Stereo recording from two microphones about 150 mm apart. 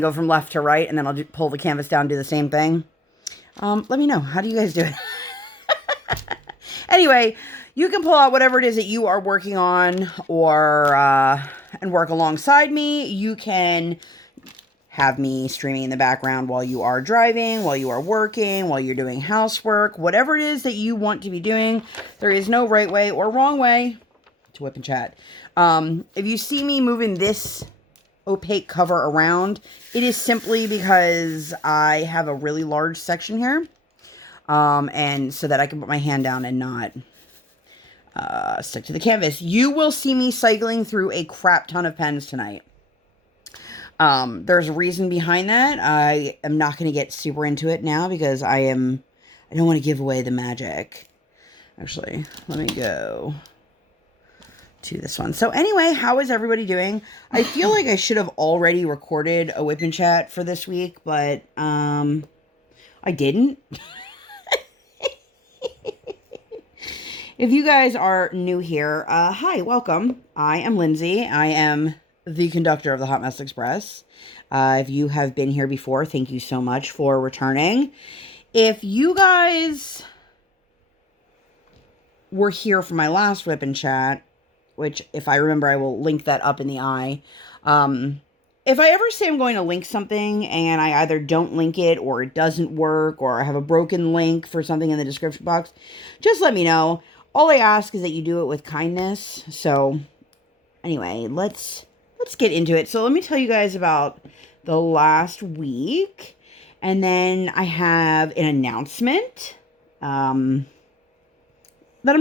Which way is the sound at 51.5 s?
30° left (ahead or behind).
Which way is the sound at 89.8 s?
55° left (ahead or behind).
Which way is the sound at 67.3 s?
35° left (ahead or behind).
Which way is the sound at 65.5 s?
20° left (ahead or behind).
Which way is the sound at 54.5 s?
20° left (ahead or behind).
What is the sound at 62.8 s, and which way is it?
Hiccup, 55° left (ahead or behind).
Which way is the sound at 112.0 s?
40° left (ahead or behind).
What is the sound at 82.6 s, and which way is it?
Speech, 40° left (ahead or behind).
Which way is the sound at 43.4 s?
20° left (ahead or behind).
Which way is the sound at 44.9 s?
30° left (ahead or behind).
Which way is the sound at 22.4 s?
30° left (ahead or behind).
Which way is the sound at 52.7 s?
30° left (ahead or behind).